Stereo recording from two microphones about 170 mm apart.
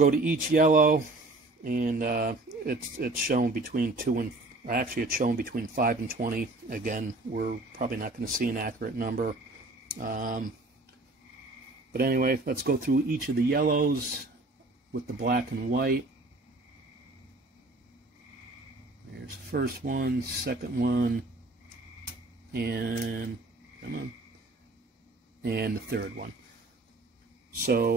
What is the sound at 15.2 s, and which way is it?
Speech, 65° right (ahead or behind).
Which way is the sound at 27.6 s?
60° right (ahead or behind).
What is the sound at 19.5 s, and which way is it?
Speech, 65° right (ahead or behind).